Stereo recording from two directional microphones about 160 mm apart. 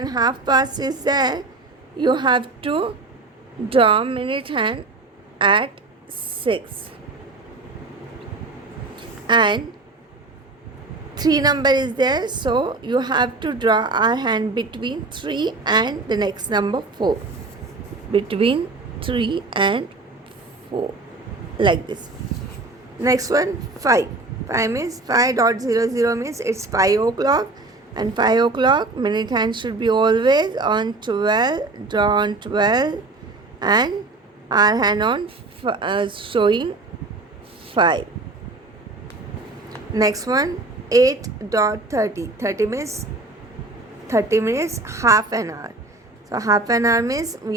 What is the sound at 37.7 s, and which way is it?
Speech, 30° right (ahead or behind).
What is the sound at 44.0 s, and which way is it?
A woman's voice, 20° right (ahead or behind).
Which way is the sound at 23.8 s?
20° right (ahead or behind).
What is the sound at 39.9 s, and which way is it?
A woman's voice, 20° right (ahead or behind).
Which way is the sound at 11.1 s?
25° right (ahead or behind).